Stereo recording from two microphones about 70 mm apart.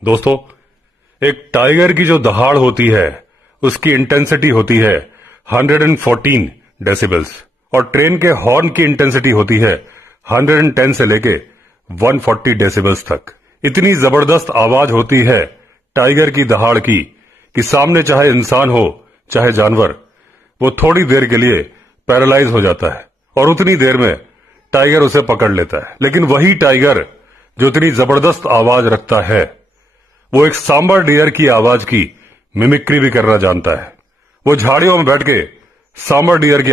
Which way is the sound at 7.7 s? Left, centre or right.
Right.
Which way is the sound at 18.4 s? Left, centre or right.
Right.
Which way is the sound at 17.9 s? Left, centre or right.
Right.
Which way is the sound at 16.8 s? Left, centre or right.
Right.